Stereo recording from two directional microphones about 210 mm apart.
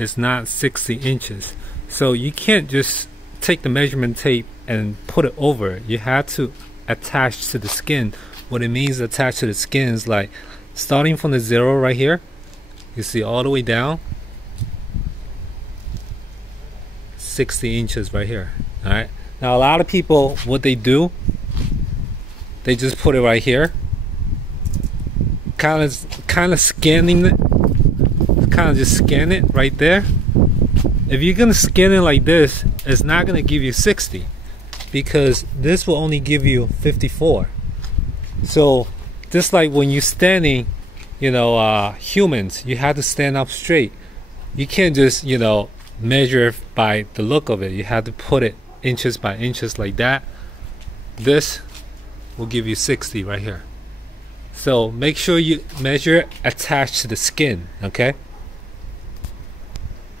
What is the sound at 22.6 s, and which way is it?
Speech, centre (ahead or behind).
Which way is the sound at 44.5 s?
Centre (ahead or behind).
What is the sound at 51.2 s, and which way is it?
Speech, centre (ahead or behind).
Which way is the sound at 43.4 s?
10° right (ahead or behind).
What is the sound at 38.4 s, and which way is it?
Speech, 15° left (ahead or behind).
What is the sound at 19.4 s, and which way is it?
Speech, 10° left (ahead or behind).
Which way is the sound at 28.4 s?
Centre (ahead or behind).